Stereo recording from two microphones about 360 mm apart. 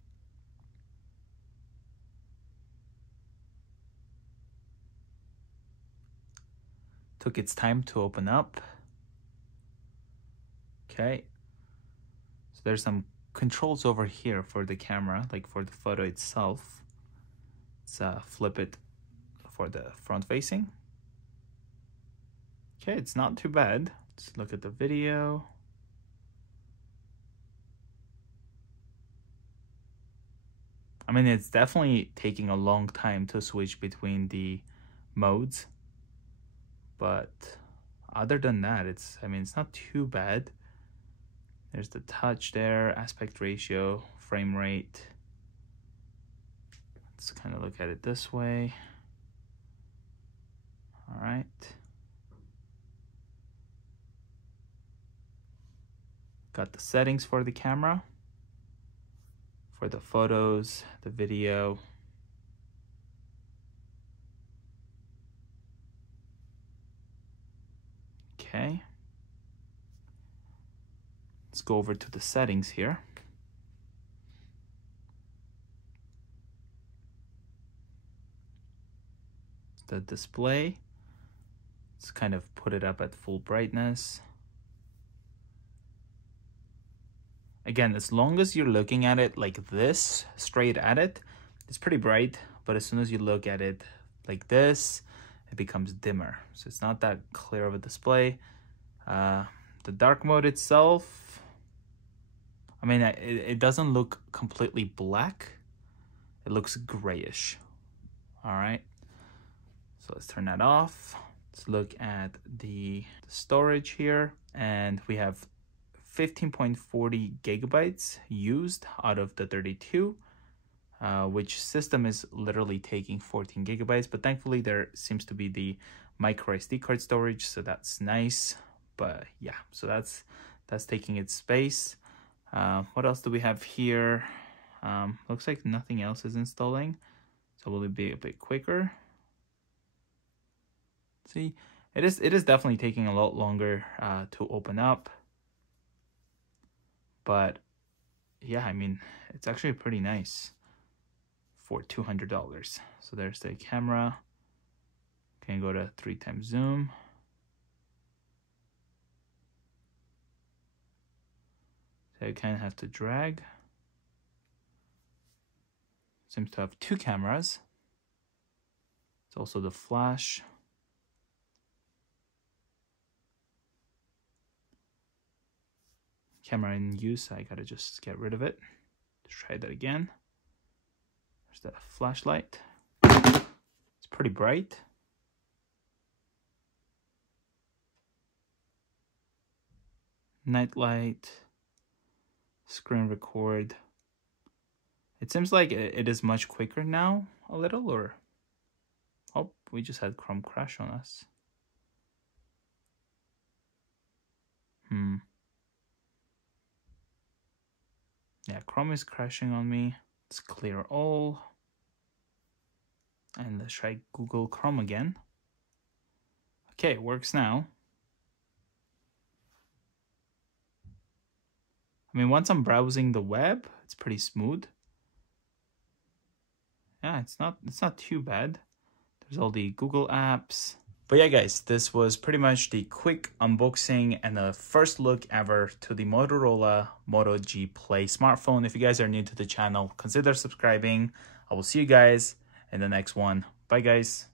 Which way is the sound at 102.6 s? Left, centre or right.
Right.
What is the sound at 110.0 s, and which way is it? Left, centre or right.
Speech, right.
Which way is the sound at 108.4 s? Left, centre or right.
Right.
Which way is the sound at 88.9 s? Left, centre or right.
Right.